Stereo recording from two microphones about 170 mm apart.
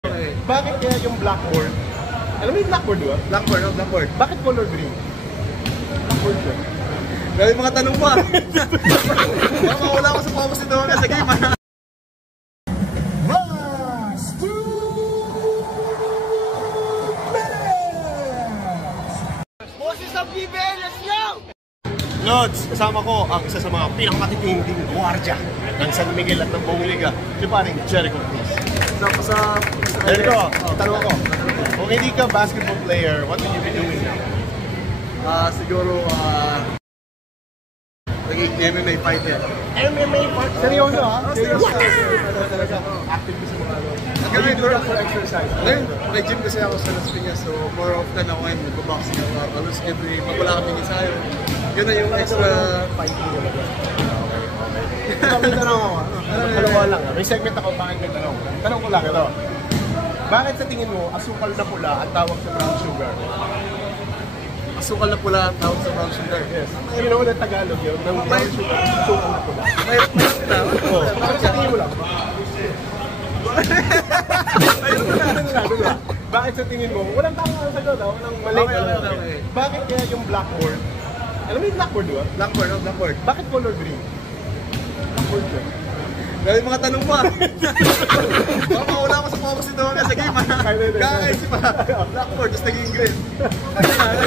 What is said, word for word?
Bakit kaya yung blackboard? Alam mo yung blackboard, di ba? Blackboard, oh, blackboard. Bakit color green? Blackboard siya. Grabe mga tanong pa. Baka wala ako sa focus nito mga sa game. Last two minutes! Boses of P B L, let's go! Lods, kasama ko ang isa sa mga pinakamatitingting guwardia ng San Miguel at ng buong liga. Si paring Jericho Cruz. Sa Jericho, tanong ako. Kung hindi ka basketball player, what would you be doing now? Uh, siguro, uh, naging M M A fighter. M M A fighter? Seryoso ha? Seryoso. Active ko sa mga ano. Nag-gawin ko for exercise. Ngayon, may gym kasi ako sa Las Piñas, so more often ako ngayon nagbaboxing ako. Alos every, pag wala kaming ensayo. Yun na yung extra fighting ko. May tanong ako. Kalawa lang. May segment ako, bakit may tanong? Tanong ko lang ito. Bakit sa tingin mo, asukal na pula at tawag sa brown sugar? Asukal na pula at tawag sa brown sugar? Yes. You know na Tagalog yun, ng brown sugar, asukal na pula. Mayroon na. Bakit sa tingin mo lang? Bakit sa tingin mo? Walang tama ang sagot, walang mali. Bakit kaya yung blackboard? Alam mo yung blackboard, di ba? Blackboard, oh, blackboard. Bakit color green? Blackboard siya. Grabe mga tanong pa. Baka wala ako sa focus nito mga sa game. Kakaisip pa. Blackboard, tapos naging green.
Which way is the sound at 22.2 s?
Centre (ahead or behind).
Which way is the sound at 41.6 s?
50° right (ahead or behind).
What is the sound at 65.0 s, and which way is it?
Speech, 25° left (ahead or behind).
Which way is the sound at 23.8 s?
5° right (ahead or behind).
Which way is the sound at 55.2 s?
20° left (ahead or behind).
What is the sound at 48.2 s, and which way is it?
A man's voice, 15° left (ahead or behind).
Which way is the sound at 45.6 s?
20° left (ahead or behind).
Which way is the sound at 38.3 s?
20° left (ahead or behind).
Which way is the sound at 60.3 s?
10° right (ahead or behind).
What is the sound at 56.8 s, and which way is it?
Speech, 10° right (ahead or behind).